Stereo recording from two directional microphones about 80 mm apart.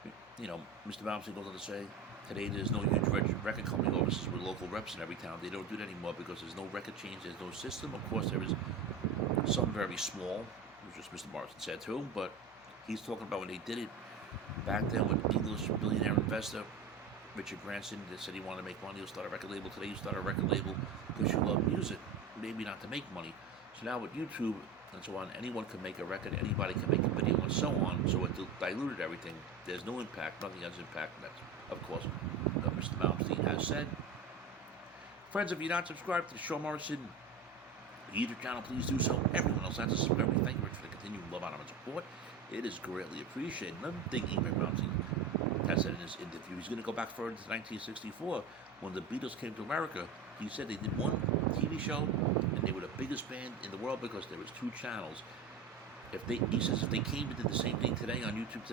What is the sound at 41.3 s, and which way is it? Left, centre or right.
Speech, centre.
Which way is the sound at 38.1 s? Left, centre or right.
Centre.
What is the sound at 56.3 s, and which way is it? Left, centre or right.
Speech, centre.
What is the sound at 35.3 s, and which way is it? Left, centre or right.
Speech, centre.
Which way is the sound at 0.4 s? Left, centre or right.
Centre.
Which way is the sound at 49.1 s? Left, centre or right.
Centre.